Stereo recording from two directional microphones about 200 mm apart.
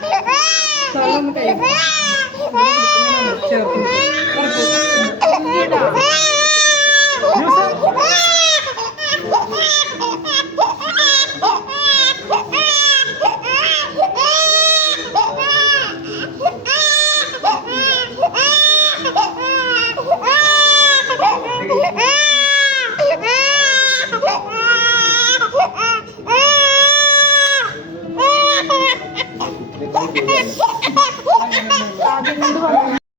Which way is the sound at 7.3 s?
15° right (ahead or behind).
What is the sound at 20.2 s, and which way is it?
Baby cry, 10° right (ahead or behind).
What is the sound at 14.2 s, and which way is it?
Goat, 10° right (ahead or behind).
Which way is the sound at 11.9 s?
30° right (ahead or behind).